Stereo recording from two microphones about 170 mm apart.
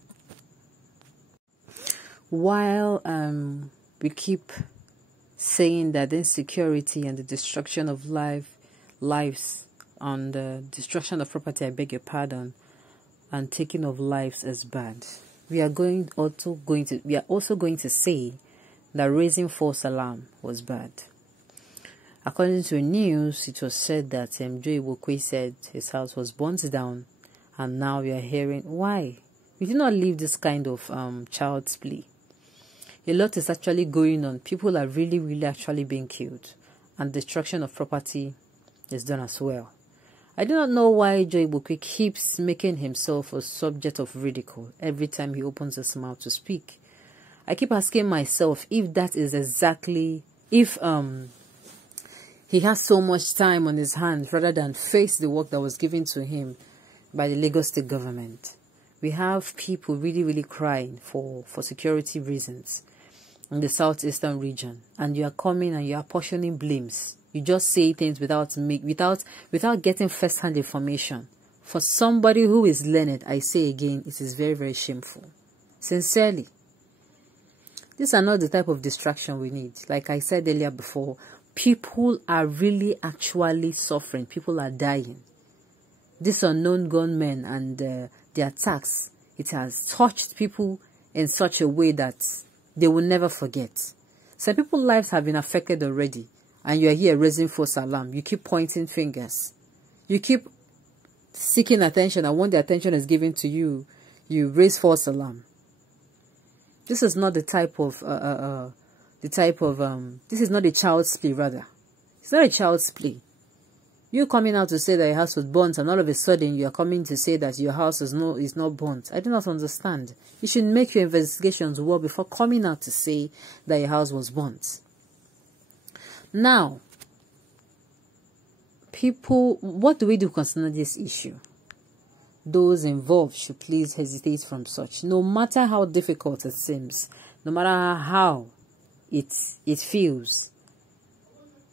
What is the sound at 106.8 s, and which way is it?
Speech, 15° right (ahead or behind).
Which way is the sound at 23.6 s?
10° right (ahead or behind).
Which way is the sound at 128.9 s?
5° right (ahead or behind).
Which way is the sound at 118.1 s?
15° right (ahead or behind).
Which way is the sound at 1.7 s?
15° right (ahead or behind).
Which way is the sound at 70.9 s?
10° right (ahead or behind).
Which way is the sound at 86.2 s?
10° right (ahead or behind).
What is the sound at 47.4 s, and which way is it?
A woman's voice, 10° right (ahead or behind).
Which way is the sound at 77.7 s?
15° right (ahead or behind).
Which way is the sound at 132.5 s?
20° right (ahead or behind).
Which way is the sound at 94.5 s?
15° right (ahead or behind).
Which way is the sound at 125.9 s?
20° right (ahead or behind).